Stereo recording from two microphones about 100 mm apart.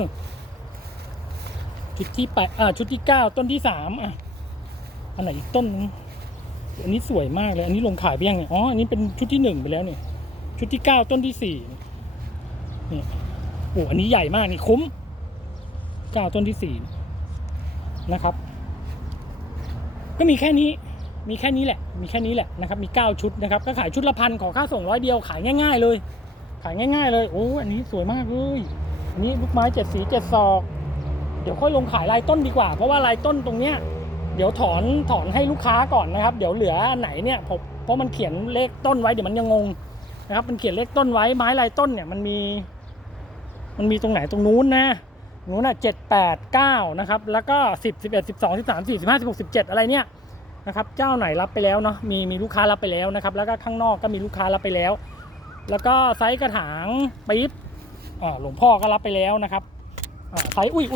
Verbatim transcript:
ชุดที่แปดอ่าชุดที่เก้าต้นที่สามอ่ะอันไหนอีกต้นนึงอันนี้สวยมากเลยอันนี้ลงขายไปยังเนี่ยอ๋ออันนี้เป็นชุดที่หนึ่งไปแล้วเนี่ยชุดที่เก้าต้นที่สี่นี่โอ้อันนี้ใหญ่มากนี่คุ้มเก้าต้นที่สี่นะครับก็มีแค่นี้มีแค่นี้แหละมีแค่นี้แหละนะครับมีเก้าชุดนะครับก็ขายชุดละพันขอค่าส่งร้อยเดียวขายง่ายๆเลยขายง่ายๆเลยโอ้อันนี้สวยมากเลยอันนี้ลูกไม้เจ็ดสีเจ็ดศอกเดี๋ยวค่อยลงขายลายต้นดีกว่าเพราะว่าลายต้นตรงเนี้ยเดี๋ยวถอนถอนให้ลูกค้าก่อนนะครับเดี๋ยวเหลืออันไหนเนี่ยผมเพราะมันเขียนเลขต้นไว้เดี๋ยวมันยังงงนะครับมันเขียนเลขต้นไว้ไม้ลายต้นเนี่ยมันมีมันมีตรงไหนตรงนู้นนะนู้นน่ะเจ็ดแปดเก้านะครับแล้วก็สิบ สิบเอ็ด สิบสอง สิบสาม สิบสี่ สิบห้า สิบหก สิบเจ็ดอะไรเนี่ยนะครับเจ้าไหนรับไปแล้วเนาะมีมีลูกค้ารับไปแล้วนะครับแล้วก็ข้างนอกก็มีลูกค้ารับไปแล้วแล้วก็ไซส์กระถางปี๊บอ่าหลวงพ่อก็รับไปแล้วนะครับอ่าไซส์อุ้ย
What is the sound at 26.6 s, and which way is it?
Speech, 45° left (ahead or behind).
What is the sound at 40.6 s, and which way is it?
Speech, 50° left (ahead or behind).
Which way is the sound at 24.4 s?
45° left (ahead or behind).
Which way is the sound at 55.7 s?
45° left (ahead or behind).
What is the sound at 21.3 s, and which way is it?
Speech, 90° left.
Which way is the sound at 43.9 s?
40° left (ahead or behind).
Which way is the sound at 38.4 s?
60° left (ahead or behind).